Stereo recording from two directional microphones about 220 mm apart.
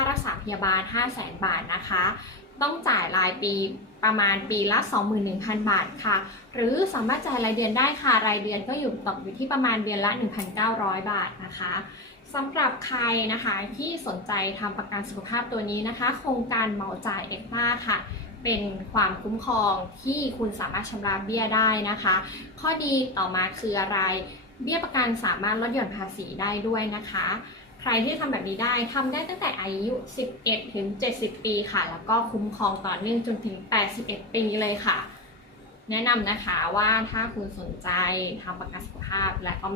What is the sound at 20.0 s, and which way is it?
A woman's voice, 15° left (ahead or behind).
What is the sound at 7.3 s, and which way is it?
A woman's voice, 15° left (ahead or behind).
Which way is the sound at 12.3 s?
15° left (ahead or behind).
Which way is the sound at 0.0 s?
15° left (ahead or behind).